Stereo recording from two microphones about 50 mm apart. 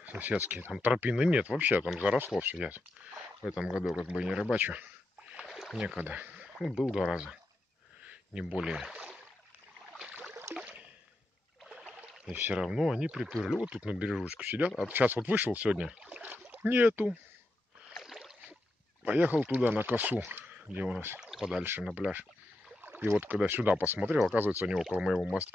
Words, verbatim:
соседские. Там тропины нет вообще, там заросло все. Я в этом году как бы не рыбачу. Некогда. Ну, был два раза. Не более. И все равно они приперли. Вот тут на бережочку сидят. А сейчас вот вышел сегодня. Нету. Поехал туда на косу, где у нас подальше на пляж. И вот когда сюда посмотрел, оказывается, они около моего мостка.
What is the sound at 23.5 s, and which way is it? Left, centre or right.
Speech, right.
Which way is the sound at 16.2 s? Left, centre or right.
Right.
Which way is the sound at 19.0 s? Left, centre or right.
Right.